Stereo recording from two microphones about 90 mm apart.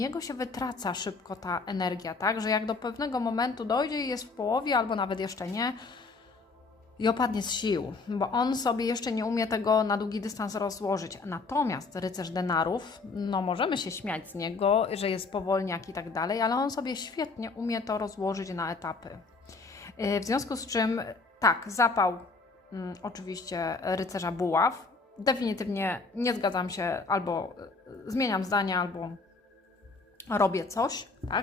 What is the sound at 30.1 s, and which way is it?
A woman's voice, 30° left (ahead or behind).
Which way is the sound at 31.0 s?
60° left (ahead or behind).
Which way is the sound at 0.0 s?
40° left (ahead or behind).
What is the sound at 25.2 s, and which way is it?
Speech, 45° left (ahead or behind).